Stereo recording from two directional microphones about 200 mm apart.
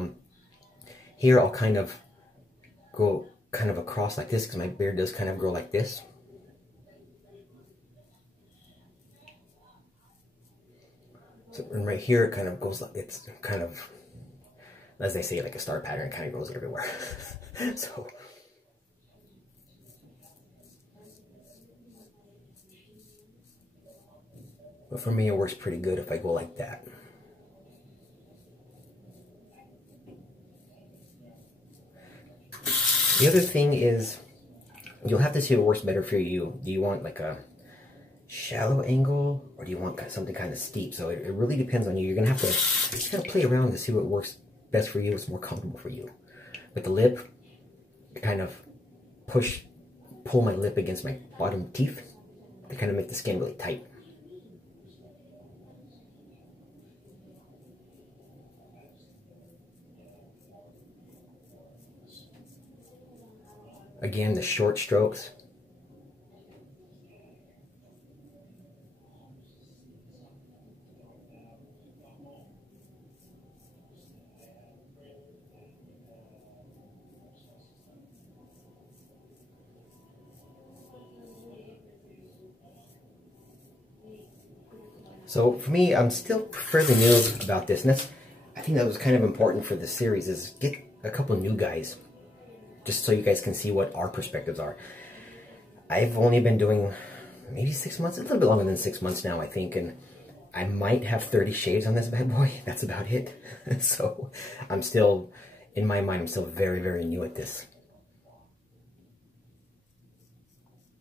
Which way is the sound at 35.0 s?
10° left (ahead or behind).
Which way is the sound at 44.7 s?
15° left (ahead or behind).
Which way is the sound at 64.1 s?
15° left (ahead or behind).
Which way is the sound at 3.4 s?
15° left (ahead or behind).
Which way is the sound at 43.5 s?
15° left (ahead or behind).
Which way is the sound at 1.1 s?
15° left (ahead or behind).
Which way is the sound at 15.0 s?
15° left (ahead or behind).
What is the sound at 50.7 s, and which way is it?
Speech, 10° left (ahead or behind).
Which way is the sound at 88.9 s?
Centre (ahead or behind).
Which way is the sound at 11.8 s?
15° left (ahead or behind).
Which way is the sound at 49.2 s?
10° left (ahead or behind).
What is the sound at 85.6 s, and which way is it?
Speech, centre (ahead or behind).